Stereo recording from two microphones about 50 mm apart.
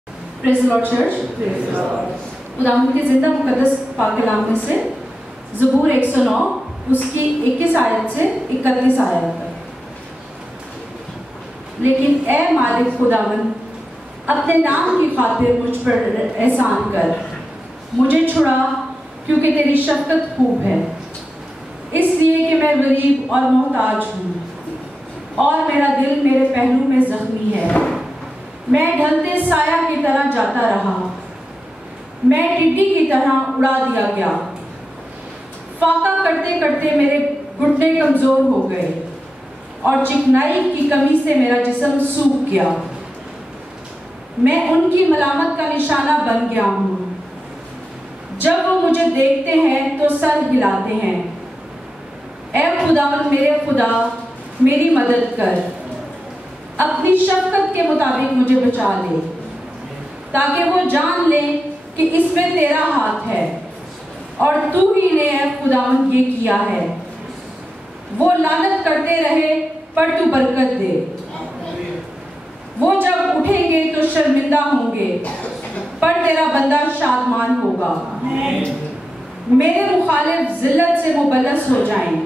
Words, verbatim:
Praise the Lord, church. Praise the Lord. खुदावंद के जिंदा मुकद्दस पाक कलाम में से ज़बूर एक सौ नौ उसकी इक्कीस आयत से इकतीस आयत तक। लेकिन ए मालिक खुदावंद, अपने नाम की खातिर मुझ पर एहसान कर, मुझे छुड़ा क्योंकि तेरी शफ़क़त खूब है, इसलिए कि मैं गरीब और मोहताज हूँ और मेरा दिल मेरे पहलू में ज़ख्मी है। मैं ढलते साया की तरह जाता रहा, मैं टिड्डी की तरह उड़ा दिया गया। फाका करते करते मेरे घुटने कमज़ोर हो गए और चिकनाई की कमी से मेरा जिस्म सूख गया। मैं उनकी मलामत का निशाना बन गया हूँ। जब वो मुझे देखते हैं तो सर हिलाते हैं। ऐ खुदावंद मेरे खुदा, मेरी मदद कर, अपनी शफ़क़त के मुताबिक मुझे बचा ले, ताकि वो जान ले कि इसमें तेरा हाथ है और तू ही ने ऐ खुदावंद ये किया है। वो लानत करते रहे पर तू बरकत दे। वो जब उठेंगे तो शर्मिंदा होंगे पर तेरा बंदा शादमान होगा। मेरे मुखालिफ ज़िल्लत से मुबल्लस हो जाएं।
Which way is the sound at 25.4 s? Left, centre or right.
Right.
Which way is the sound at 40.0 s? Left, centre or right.
Right.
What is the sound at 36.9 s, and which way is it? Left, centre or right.
A woman's voice, right.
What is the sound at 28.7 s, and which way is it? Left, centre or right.
A man's voice, right.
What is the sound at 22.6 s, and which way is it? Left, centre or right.
Speech, right.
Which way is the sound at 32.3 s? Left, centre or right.
Right.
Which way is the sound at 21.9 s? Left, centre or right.
Right.